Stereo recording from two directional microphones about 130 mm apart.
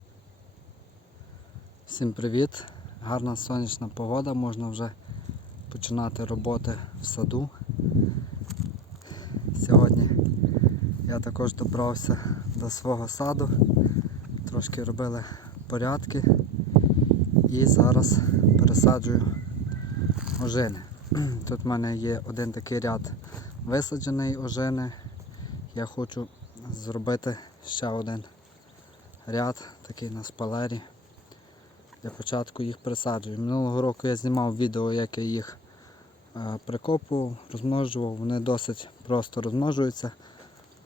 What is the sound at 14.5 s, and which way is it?
Speech, 30° left (ahead or behind).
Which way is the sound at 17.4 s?
30° left (ahead or behind).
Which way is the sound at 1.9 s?
35° left (ahead or behind).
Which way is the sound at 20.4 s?
30° left (ahead or behind).